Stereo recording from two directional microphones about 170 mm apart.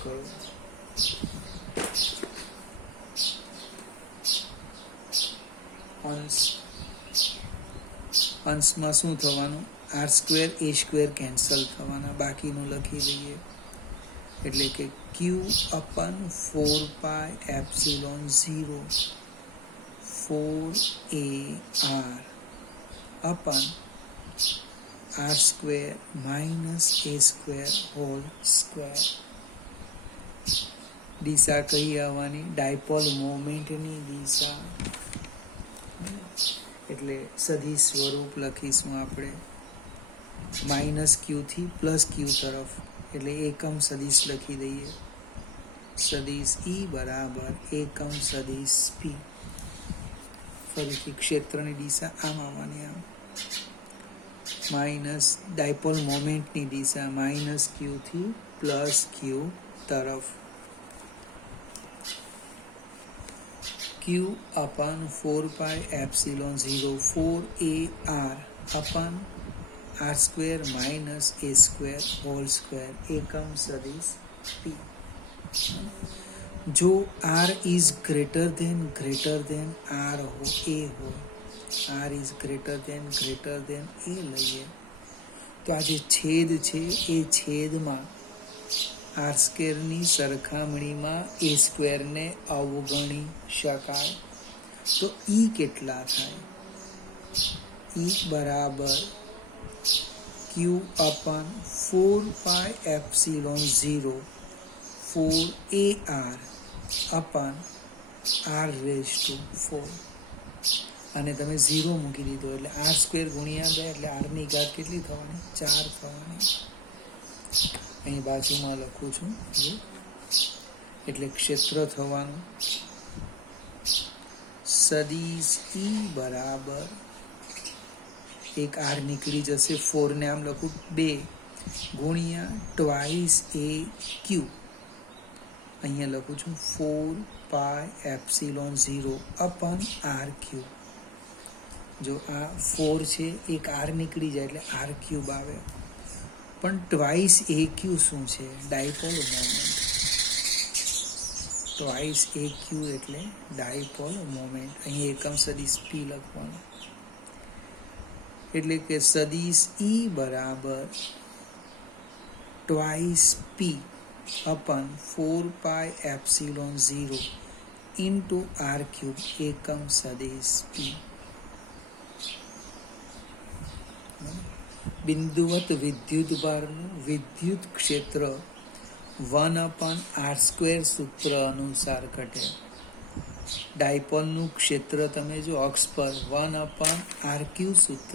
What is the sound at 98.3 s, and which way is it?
Speech, 65° left (ahead or behind).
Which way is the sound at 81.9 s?
60° left (ahead or behind).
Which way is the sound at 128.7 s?
60° left (ahead or behind).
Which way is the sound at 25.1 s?
65° left (ahead or behind).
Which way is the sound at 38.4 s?
60° left (ahead or behind).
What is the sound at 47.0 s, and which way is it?
Speech, 60° left (ahead or behind).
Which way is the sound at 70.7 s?
65° left (ahead or behind).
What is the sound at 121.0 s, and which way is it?
Speech, 50° left (ahead or behind).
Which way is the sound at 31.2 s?
60° left (ahead or behind).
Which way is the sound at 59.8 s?
60° left (ahead or behind).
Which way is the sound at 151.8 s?
60° left (ahead or behind).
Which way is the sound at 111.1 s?
55° left (ahead or behind).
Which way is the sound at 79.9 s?
65° left (ahead or behind).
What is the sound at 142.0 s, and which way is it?
Speech, 60° left (ahead or behind).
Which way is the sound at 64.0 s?
50° left (ahead or behind).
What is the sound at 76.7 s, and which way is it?
Speech, 65° left (ahead or behind).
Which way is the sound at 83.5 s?
60° left (ahead or behind).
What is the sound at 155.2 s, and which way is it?
Speech, 65° left (ahead or behind).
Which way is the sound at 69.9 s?
65° left (ahead or behind).